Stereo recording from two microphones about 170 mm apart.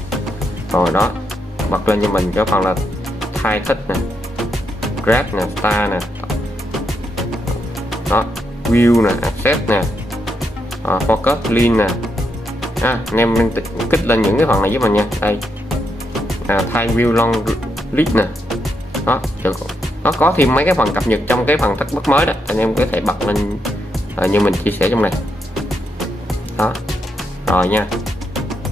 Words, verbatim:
Rồi đó, bật lên cho mình cái phần là thay thích nè, grab nè, star nè, đó, view nè, access nè, à, focus link nè. À, anh em nên kích lên những cái phần này với mình nha. Đây, à, thay view long list nè, đó, nó có thêm mấy cái phần cập nhật trong cái phần textbook mới đó, anh em có thể bật lên à, như mình chia sẻ trong này đó. Rồi nha.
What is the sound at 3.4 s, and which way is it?
Speech, 10° left (ahead or behind).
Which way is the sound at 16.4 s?
10° left (ahead or behind).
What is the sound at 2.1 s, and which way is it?
Speech, 15° left (ahead or behind).